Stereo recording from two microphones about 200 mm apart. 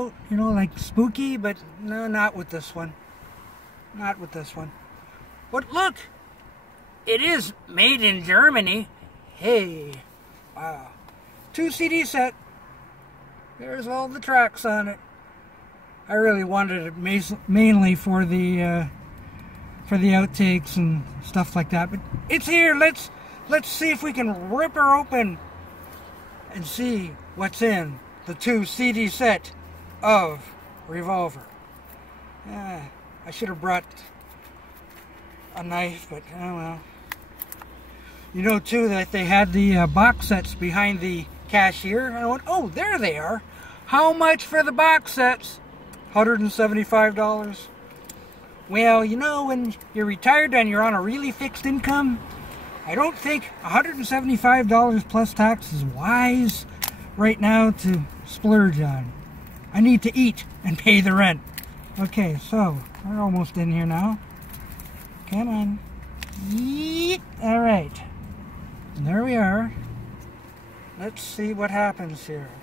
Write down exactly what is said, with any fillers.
You know, like spooky, but no, not with this one. Not with this one. But look, it is made in Germany. Hey, wow. Two C D set. There's all the tracks on it. I really wanted it mainly for the uh, for the outtakes and stuff like that. But it's here. Let's let's see if we can rip her open and see what's in the two C D set of Revolver. Uh, I should have brought a knife, but oh well. You know too that they had the uh, box sets behind the cashier. And I went, oh, there they are. How much for the box sets? one hundred seventy-five dollars. Well, you know, when you're retired and you're on a really fixed income, I don't think one hundred seventy-five dollars plus tax is wise right now to splurge on. I need to eat and pay the rent. Okay, so we're almost in here now. Come on. Yeet. All right. And there we are. Let's see what happens here.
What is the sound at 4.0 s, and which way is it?
Speech, centre (ahead or behind).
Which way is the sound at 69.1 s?
Centre (ahead or behind).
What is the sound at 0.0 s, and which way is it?
Speech, 5° right (ahead or behind).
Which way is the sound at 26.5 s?
Centre (ahead or behind).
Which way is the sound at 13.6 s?
5° right (ahead or behind).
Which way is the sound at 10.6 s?
Centre (ahead or behind).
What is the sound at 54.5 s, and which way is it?
Speech, centre (ahead or behind).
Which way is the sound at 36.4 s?
Centre (ahead or behind).